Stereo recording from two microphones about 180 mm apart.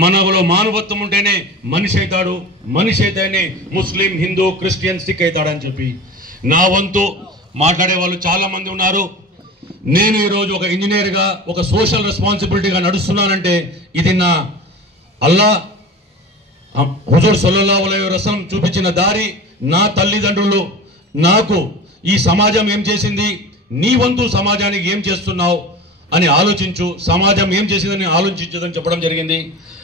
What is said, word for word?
మనలో మానవత్వం ఉంటేనే మనిషి అవుతాడు, మనిషి అయితేనే ముస్లిం, హిందూ, క్రిస్టియన్, సిక్ అవుతాడని చెప్పి నా వంతు మాట్లాడే వాళ్ళు చాలా మంది ఉన్నారు. నేను ఈరోజు ఒక ఇంజనీర్గా ఒక సోషల్ రెస్పాన్సిబిలిటీగా నడుస్తున్నానంటే ఇది నా అల్లా హుజూర్ సల్లల్లాహు అలైహి వసల్లం చూపించిన దారి. నా తల్లిదండ్రులు నాకు ఈ సమాజం ఏం చేసింది, నీ వంతు సమాజానికి ఏం చేస్తున్నావు అని ఆలోచించు, సమాజం ఏం చేసిందని ఆలోచించదని చెప్పడం జరిగింది.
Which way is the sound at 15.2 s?
65° right (ahead or behind).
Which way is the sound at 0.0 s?
60° right (ahead or behind).